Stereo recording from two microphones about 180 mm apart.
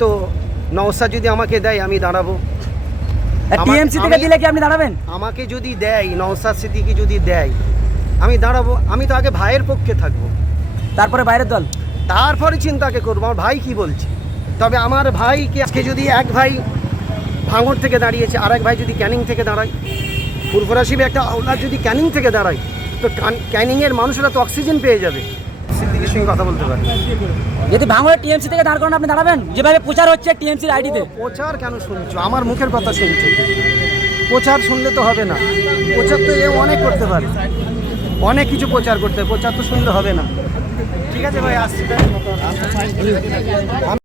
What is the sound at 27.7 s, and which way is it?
Speech, 25° right (ahead or behind).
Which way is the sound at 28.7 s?
20° right (ahead or behind).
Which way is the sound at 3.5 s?
10° right (ahead or behind).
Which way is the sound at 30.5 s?
30° right (ahead or behind).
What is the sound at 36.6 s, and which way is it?
Speech, 20° right (ahead or behind).